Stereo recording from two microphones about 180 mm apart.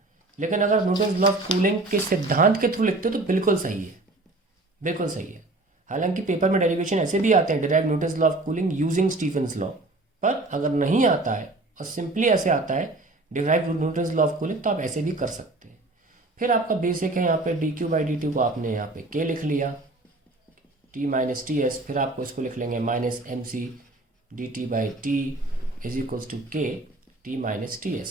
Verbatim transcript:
लेकिन अगर Newton's law of cooling के सिद्धांत के थ्रू लिखते हो तो बिल्कुल सही है, बिल्कुल सही है। हालांकि पेपर में डेरिवेशन ऐसे भी आते हैं, derive Newton's law of cooling using Stephen's law, पर अगर नहीं आता है और सिंपली ऐसे आता है derive Newton's law of cooling, तो आप ऐसे भी कर सकते हैं। फिर आपका बेसिक है यहाँ पे D Q by D T को आपने यहाँ पे के लिख लिया, टी माइनस टी एस, फिर आपको इसको लिख लेंगे minus M C D T by T is equals to के टी माइनस टी एस।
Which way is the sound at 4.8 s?
45° right (ahead or behind).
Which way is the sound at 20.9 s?
50° right (ahead or behind).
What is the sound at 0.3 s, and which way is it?
Speech, 45° right (ahead or behind).